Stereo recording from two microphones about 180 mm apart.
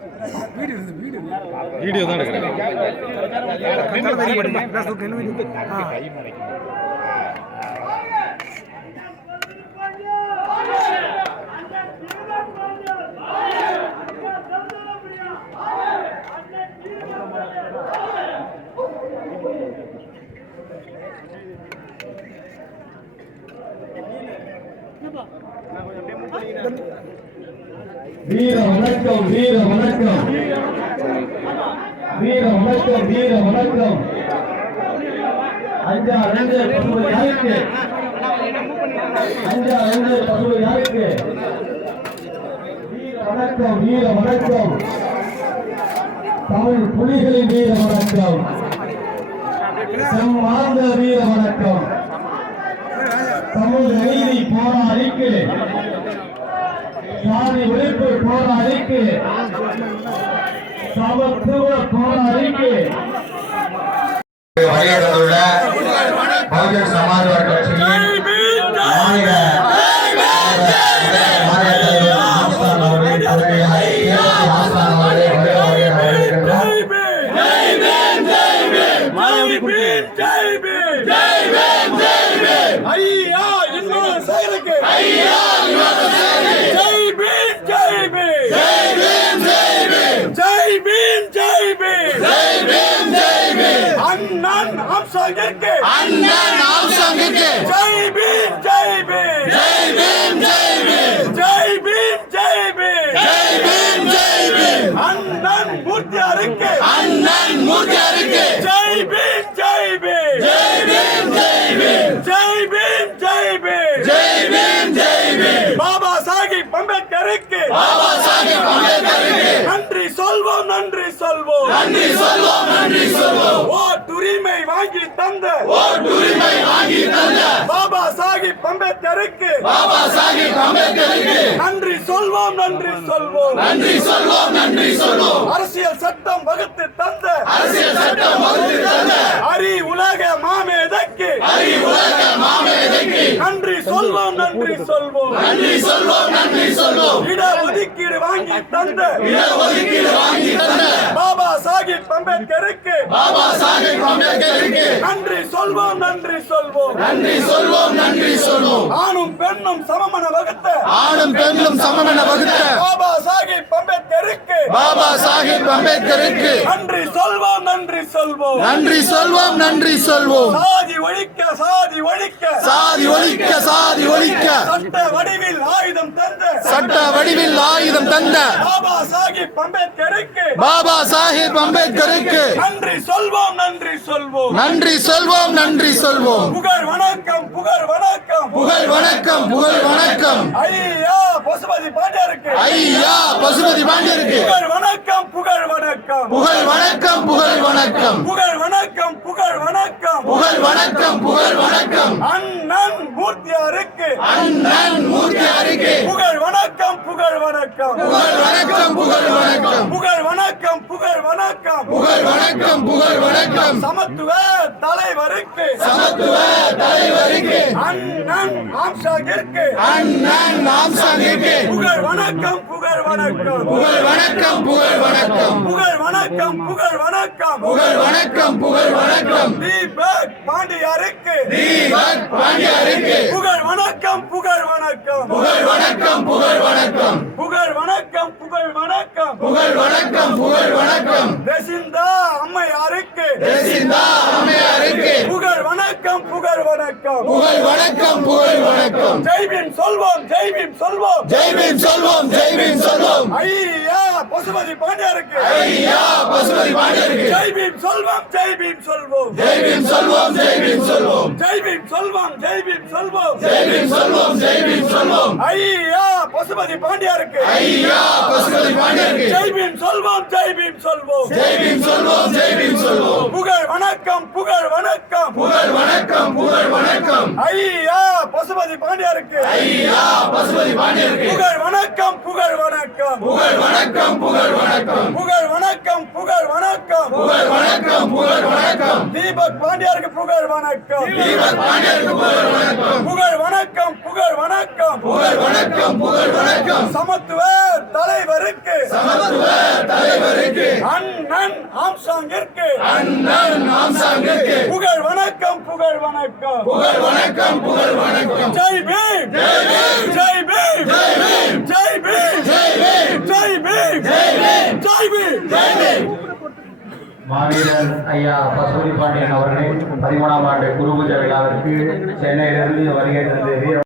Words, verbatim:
Video தான் எடுக்கிறேன். வீர வணக்கம், வீர வணக்கம், வீர வணக்கம், வீர வணக்கம். அஞ்சா ரெண்டு பசுமை யாருக்கு? அஞ்சா ரெண்டு பசுமை யாருக்கு? வீர வணக்கம், வீர வணக்கம். தமிழ் புலிகளின் வீர வணக்கம், செம்மாந்த வீர வணக்கம். தமிழ் நீதி போராளிக்கு, சாதி ஒழிப்பு போராளிக்கு, சமத்துவ போராளிக்கு வழியிடந்துள்ள பகுஜன் சமாஜ்வாடி கட்சியின் மாநில பாபா சாஹிப் அம்பேத்கருக்கு நன்றி சொல்வோம், நன்றி சொல்வோம், நன்றி சொல்வோம், நன்றி சொல்வோம். ஓட்டுரிமை வாங்கி தந்த, ஓட்டுரிமை வாங்கி தந்த பாபா சாஹிப் அம்பேத்கருக்கு, பாபா சாஹிப் அம்பேத்கருக்கு நன்றி சொல்வோம், நன்றி சொல்வோம், நன்றி சொல்வோம், நன்றி சொல்வோம். அரசியல் சட்டம் வகுத்து தந்த, அரசியல் சட்டம் வகுத்து தந்த அரி உலக மாமேதைக்கு, அரி உலக மாமேதைக்கு நன்றி சொல்வோம், நன்றி சொல்வோம், நன்றி சொல்வோம், நன்றி சொல்வோம். இட ஒதுக்கீடு வாங்கி தந்த, இட ஒதுக்கீடு வாங்கி தந்த பாபா சாஹிப் அம்பேத்கருக்கு, பாபா சாஹிப் அம்பேத்கருக்கு நன்றி சொல்வோம், நன்றி சொல்வோம், நன்றி சொல்வோம், நன்றி சொல்வோம். ஆணும் பெண்ணும் சமமென வகுத்த, ஆணும் பெண்ணும் சமமென வகுத்த பாபா சாஹிப் அம்பேத்கருக்கு, பாபா சாஹிப் அம்பேத்கருக்கு நன்றி சொல்வோம், நன்றி சொல்வோம், நன்றி சொல்வோம், நன்றி சொல்வோம். சாதி ஒழிக்க, சாதி ஒழிக்க, சாதி ஒழிக்க, சாதி ஒழிக்க சட்ட வடிவில் ஆயுதம் சட்ட வடிவில் ஆயுதம் தந்த பாபா சாஹிப் அம்பேத்கருக்கு பாபா சாஹிப் அம்பேத்கருக்கு நன்றி சொல்வோம் நன்றி சொல்வோம் நன்றி சொல்வோம் நன்றி சொல்வோம் புகழ் வணக்கம் புகழ் வணக்கம் புகழ் வணக்கம் புகழ் வணக்கம் ஐயா பசுபதி பாண்டியருக்கு ஐயா பசுபதி பாண்டியருக்கு புகழ் வணக்கம் புகழ் வணக்கம் புகழ் வணக்கம் புகழ் வணக்கம் புகழ் வணக்கம் புகழ் வணக்கம் புகழ் வணக்கம் புகழ் வணக்கம் அண்ணன் மூர்த்தியாருக்கு அண்ணன் மூர்த்தியாருக்கு புகழ் வணக்கம் புகழ் வணக்கம் புகழ் வணக்கம் புகழ் வணக்கம் புகழ் வணக்கம் புகழ் வணக்கம் புகழ் வணக்கம் புகழ் வணக்கம் சமத்துவ தலைவருக்கு சமத்துவ தலைவருக்கு அண்ணன் ஆம்சாகிற்கு அண்ணன் ஆம்சாகிற்கு புகழ் வணக்கம் புகழ் வணக்கம் புகழ் வணக்கம் புகழ் வணக்கம் புகழ் வணக்கம் புகழ் வணக்கம் புகழ் வணக்கம் புகழ் வணக்கம் தீபக் பாண்டியாருக்கு தீபக் பாண்டியாருக்கு புகழ் வணக்கம் புகழ் வணக்கம் புகழ் வணக்கம் புகழ் வணக்கம் புகழ் வணக்கம் புகழ் வணக்கம் புகழ் வணக்கம் புகழ் வணக்கம் தேசிந்தா அம்மையாருக்கு தேசிந்தா அம்மையாருக்கு புகழ் வணக்கம் புகழ் வணக்கம் புகழ் வணக்கம் புகழ் வணக்கம் ஜெய்பீம் சொல்வோம் ஜெய்பீம் சொல்வோம் ஜெய்பீம் சொல்வோம் ஜெய்பீம் சொல்வோம் ஐயா பசுபதி பாண்டியருக்கு ஐயா பசுபதி பாண்டியருக்கு ஜெய்பீம் சொல்வோம் ஜெய்பீம் சொல்வோம் ஜெய்பீம் சொல்வோம் ஜெய்பீம் சொல்வோம் ஜெய்பீம் சொல்வோம் ஜெய்பீம் சொல்வோம் ஜெய்பீம் சொல்வோம் ஜெய்பீம் சொல்வோம் ஐயா பசுபதி பாண்டியருக்கு ஐயா பசுபதி பாண்டியருக்கு ஜெய்பீம் சொல்வோம் ஜெய்பீம் சொல்வோம் ஜெய்பீம் சொல்வோம் ஜெய்பீம் சொல்வோம் புகழ் வணக்கம் புகழ் வணக்கம் புகழ் வணக்கம் புகழ் வணக்கம் ஐயா பசுபதி பாண்டியருக்கு ஐயா பசுபதி பாண்டியருக்கு புகழ் வணக்கம் புகழ் வணக்கம் புகழ் வணக்கம் புகழ் வணக்கம் புகழ் வணக்கம் புகழ் வணக்கம் புகழ் வணக்கம் புகழ் வணக்கம் தீபக் பாண்டியருக்கு புகழ் வணக்கம் தீபக் பாண்டியருக்கு புகழ் வணக்கம் புகழ் வணக்கம் புகழ் வணக்கம் புகழ் வணக்கம் புகழ் வணக்கம் சமத்துவ தலைவருக்கு சமத்துவ தலைவருக்கு அண்ணன் ஆம்சாங்கிற்கு அண்ணன் ஆம்சாங்கிற்கு புகழ் வணக்கம் புகழ் வணக்கம் புகழ் வணக்கம் புகழ் வணக்கம் ஜெய் பீம் ஜெய் பீம் ஜெய் பீம் ஜெய் பீம் ஜெய் பீம் ஜெய் பீம் ஜெய் பீம் ஜெய் பீம் ஜெய் பீம் மாவீரர் ஐயா பசுபதி பாண்டியன் அவர்களின் பதிமூணாம் ஆண்டு குருபூஜை விழாவிற்கு சென்னையிலிருந்து வருகை தந்து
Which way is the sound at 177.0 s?
Centre (ahead or behind).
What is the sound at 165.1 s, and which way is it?
Speech, 5° right (ahead or behind).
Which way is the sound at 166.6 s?
15° left (ahead or behind).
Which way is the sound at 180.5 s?
5° left (ahead or behind).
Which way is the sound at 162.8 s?
25° left (ahead or behind).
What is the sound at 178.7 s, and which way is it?
Speech, 40° right (ahead or behind).